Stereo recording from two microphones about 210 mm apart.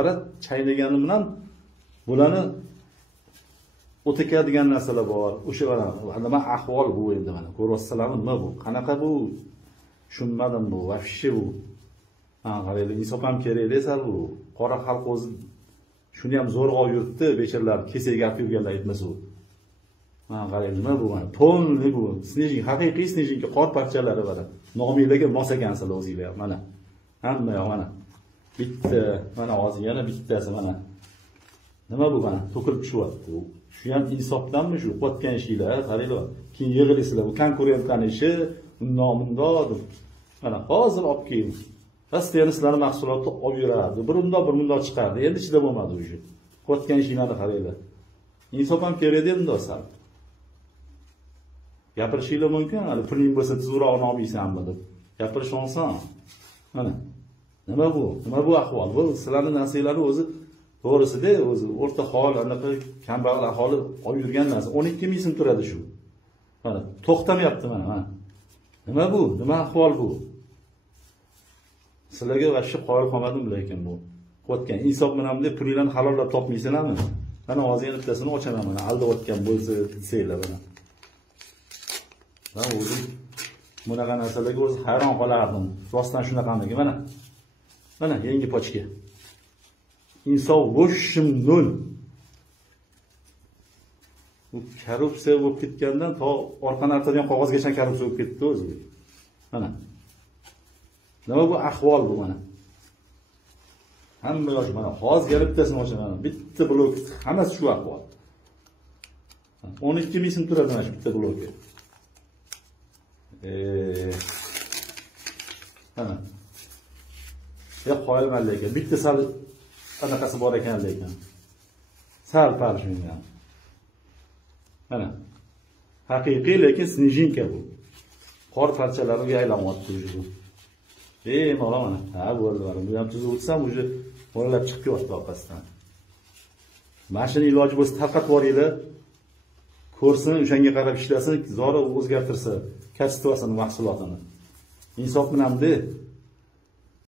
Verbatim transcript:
chaylagani bilan bularni o'takadigan narsalar bor. O'sha nima ahvol bu endi mana ko'ryapsizlarmi nima bu? Qanaqa bu? Tushunmadim bu. Vafshi bu. Ha, qaraylar, insof ham kerak desa bu. Qora xalq o'zi shuni ham zo'rg'a yurtdi, bechalar kesak gap yurganlar aytmasa u. Ha, qaraylar, nima bu mana? Polni bu. Snejnik, haqiqiy snejnikka qor parchalari bor. Nomiylarga mos ekansizlar o'zingizlar mana. Hamma yoq mana. Bitta, mana hozir yana bittasi mana. Nima bu mana? To'kilib tushyapti u. Shu ham insofdanmi shu qotgan ishlar? Qaranglar. Keyin yig'ilaysizlar. Bu konkurentlarning ishi, undoq-bundoq deb. Mana hozir olib keldim. Rossiyaliklar mahsulotni olib yuradi. Bir undoq bir bundoq chiqardi. Endi ichida bo'lmadi o'sha. Qotgan ishlarni qaranglar. Insof ham kerak endi o'sal. Gapirishinglar mumkin, hali puling bo'lsa tezroq olmaysanmi deb. Gapirish oson. Mana. Nima bu? Nima bu ahvol? Bu sizlarning narsalari o'zi to'g'risida o'zi o'rta hol, anaqa kambag'al aholi olib yurgan narsa. o'n ikki ming so'm turadi shu. Mana to'xtamayapti mana, mana. Nima bu? Nima ahvol bu? Sizlarga vashshi qoyil qolmadim lekin bu. Qotgan insof bilan deb pullarni halollab topmaysizlarmi? Mana hozir yana bittasini ochaman mana. Aldayotgan bo'lsa desanglar mana. Mana o'zi bunaqa narsalarga o'zi hayron qolardim. Rostdan shunaqamiki mana. Mana yangi pochka. Insof voshim nol. Bu korrupsiya bo'lib ketgandan to orqani artadigan qog'ozgacha korrupsiya bo'lib ketdi o'zi. Mana. Nima bu ahvol bu mana? Hamma yosh mana hozir yana bittasini ochaman. Bitta blok hammasi shu ahvol. o'n ikki ming so'm turadi mana shu bitta bloki. Eh. Mana. Ya qo'yilman lekin bitta sal anaqasi bor ekan lekin. Sal pal shunga. Mana. Haqiqiy lekin snejinka bu. Qor parchalariga aylanyapti bu. Ey, mana mana. Ha, bo'ldi mana. Bu ham tuzib o'tsam, uje o'ralab chiqib ketdi orqasidan. Mashina iloji bo'lsa tarqatib yuboringlar. Ko'rsin, o'shanga qarab ishlasin, zora o'zgartirsa, kachествосini, mahsulotini. Insof bilan de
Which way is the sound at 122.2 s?
15° left (ahead or behind).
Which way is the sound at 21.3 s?
20° left (ahead or behind).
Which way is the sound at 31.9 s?
20° left (ahead or behind).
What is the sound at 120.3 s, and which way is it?
A man's voice, 15° left (ahead or behind).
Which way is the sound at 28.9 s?
20° left (ahead or behind).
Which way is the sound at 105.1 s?
15° left (ahead or behind).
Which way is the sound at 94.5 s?
15° left (ahead or behind).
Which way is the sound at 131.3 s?
15° left (ahead or behind).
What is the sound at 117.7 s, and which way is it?
A man's voice, 15° left (ahead or behind).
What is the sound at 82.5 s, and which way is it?
A man's voice, 10° left (ahead or behind).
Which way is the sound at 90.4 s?
15° left (ahead or behind).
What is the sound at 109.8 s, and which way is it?
A man's voice, 20° left (ahead or behind).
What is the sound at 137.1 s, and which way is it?
A man's voice, 15° left (ahead or behind).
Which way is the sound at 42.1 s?
15° left (ahead or behind).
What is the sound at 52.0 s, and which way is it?
A man's voice, 15° left (ahead or behind).